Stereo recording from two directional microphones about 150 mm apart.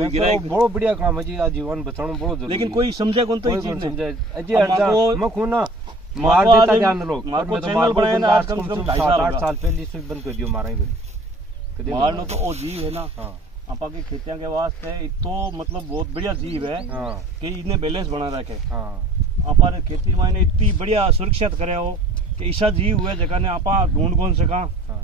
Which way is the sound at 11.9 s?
30° right (ahead or behind).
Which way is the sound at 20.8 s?
40° right (ahead or behind).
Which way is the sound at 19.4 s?
30° right (ahead or behind).